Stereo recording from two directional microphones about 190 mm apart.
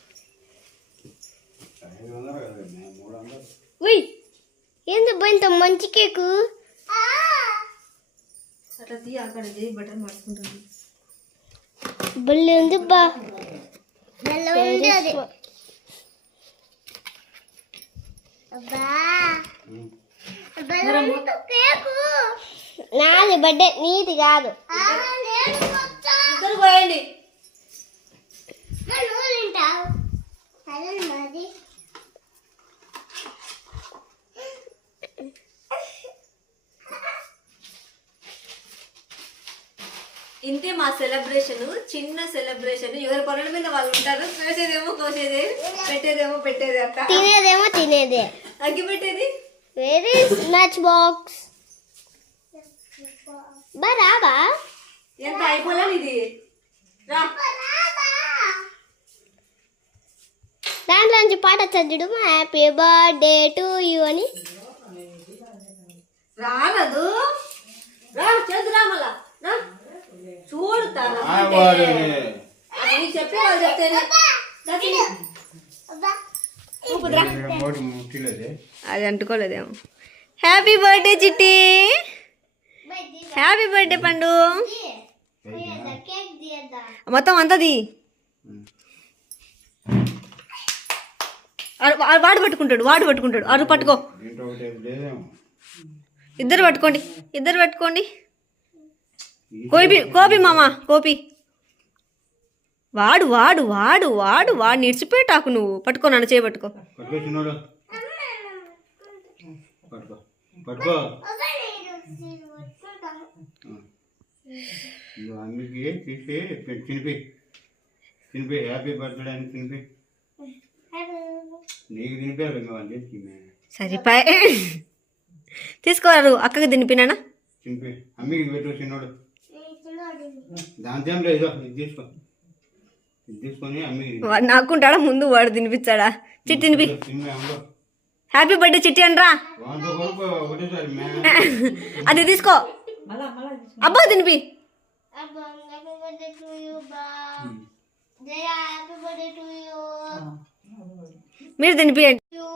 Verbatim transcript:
ఏంది ఇంత మంచి కేకు అట్లా తీ అక్కడ చేయి బటన్ మార్చుకుంటుంది బల్లి ఉంది బా బల్ల ఉంది అది అబ్బా బల్ల ఉంది కేకు నాది బర్త్డే నీది కాదు ఆ నేను వచ్చా ఇద్దరు పోయండి నేను తింటావు అదే మాది ఇంతే మా సెలబ్రేషన్ చిన్న సెలబ్రేషన్ ఎవరి పనుల మీద వాళ్ళు ఉంటారు కోసేదేమో కోసేదే పెట్టేదేమో పెట్టేదే అక్క తినేదేమో తినేదే అగ్గి పెట్టేది వేరే మ్యాచ్ బాక్స్ బా రాబా ఎంత అయిపోలేదు ఇది రా దాంట్లోంచి పాట చదువుడు హ్యాపీ బర్త్డే టు యూ అని రానదు రా చదువురా మళ్ళా రా చూడుతా చెప్పే వాళ్ళు చెప్తేనే అది అంటుకోలేదేమో హ్యాపీ బర్త్డే చిట్టి హ్యాపీ బర్త్డే పండు మొత్తం అంతది వాడు పట్టుకుంటాడు వాడు పట్టుకుంటాడు అరు పట్టుకో ఇద్దరు పట్టుకోండి ఇద్దరు పట్టుకోండి కోపి కోపి మామ కోపి వాడు వాడు వాడు వాడు వాడు నిడిచిపోయాకు నువ్వు పట్టుకో నన్ను చేయి పట్టుకో సరిపోయి తీసుకోరు అక్కకి తినిపినా అమ్మికి పెట్టు చిన్నోడు దాంతో లేదు ఇది తీసుకో ఇది తీసుకొని అమ్మి వాడు నాకుంటాడా ముందు వాడు తినిపించాడా చిట్టి తినిపి హ్యాపీ బర్త్డే చిట్టి అనరా అది తీసుకో అబ్బా తినిపి మీరు తినిపియండి.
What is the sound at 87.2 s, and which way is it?
A woman's voice, 5° right (ahead or behind).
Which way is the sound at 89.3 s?
35° left (ahead or behind).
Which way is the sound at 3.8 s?
40° left (ahead or behind).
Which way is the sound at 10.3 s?
10° right (ahead or behind).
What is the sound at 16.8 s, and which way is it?
Keys jangling, 10° right (ahead or behind).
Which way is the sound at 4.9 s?
40° left (ahead or behind).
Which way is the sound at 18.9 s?
55° right (ahead or behind).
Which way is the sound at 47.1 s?
35° left (ahead or behind).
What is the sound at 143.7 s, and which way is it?
Speech, 15° left (ahead or behind).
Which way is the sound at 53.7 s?
25° left (ahead or behind).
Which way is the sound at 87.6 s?
10° left (ahead or behind).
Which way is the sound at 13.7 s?
5° right (ahead or behind).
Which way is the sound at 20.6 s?
55° right (ahead or behind).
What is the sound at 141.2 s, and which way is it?
Speech, 10° left (ahead or behind).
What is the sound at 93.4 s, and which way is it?
Speech, 25° left (ahead or behind).